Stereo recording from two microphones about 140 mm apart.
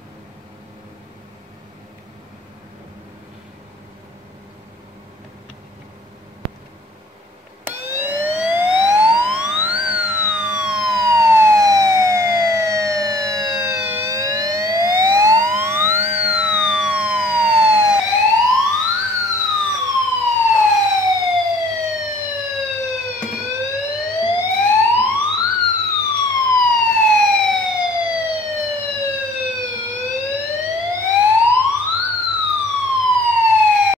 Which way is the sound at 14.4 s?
25° right (ahead or behind).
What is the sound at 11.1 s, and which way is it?
Emergency vehicle, 15° right (ahead or behind).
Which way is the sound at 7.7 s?
15° right (ahead or behind).